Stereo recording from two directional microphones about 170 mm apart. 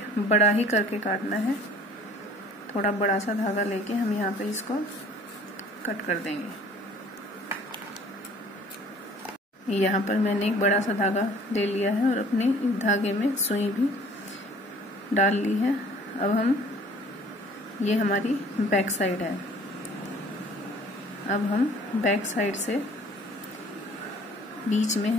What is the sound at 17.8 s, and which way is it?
A woman's voice, 45° left (ahead or behind).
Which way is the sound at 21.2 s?
40° left (ahead or behind).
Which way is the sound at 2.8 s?
50° left (ahead or behind).